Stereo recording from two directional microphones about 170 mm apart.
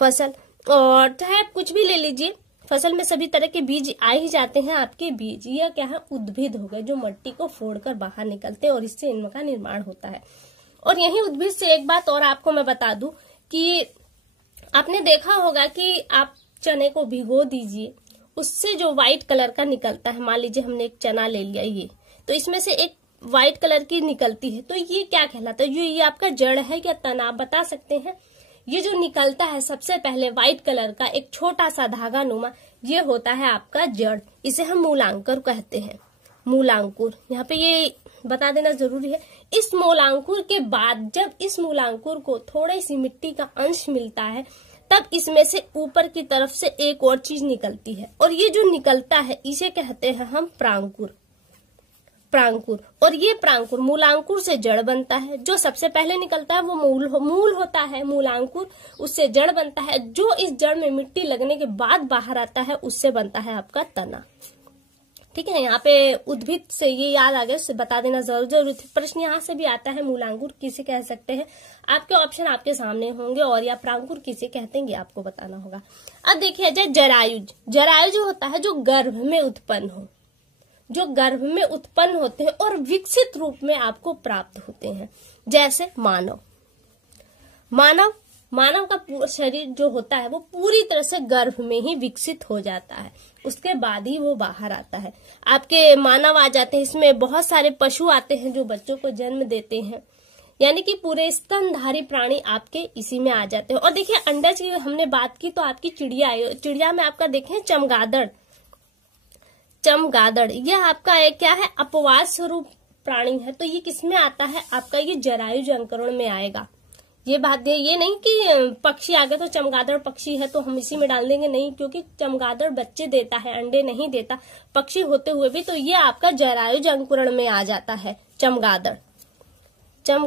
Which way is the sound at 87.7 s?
45° right (ahead or behind).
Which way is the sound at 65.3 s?
35° right (ahead or behind).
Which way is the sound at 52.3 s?
45° right (ahead or behind).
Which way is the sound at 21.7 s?
35° right (ahead or behind).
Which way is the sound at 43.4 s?
40° right (ahead or behind).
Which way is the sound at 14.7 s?
40° right (ahead or behind).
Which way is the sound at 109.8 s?
40° right (ahead or behind).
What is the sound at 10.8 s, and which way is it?
A woman's voice, 30° right (ahead or behind).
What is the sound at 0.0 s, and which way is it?
Speech, 40° right (ahead or behind).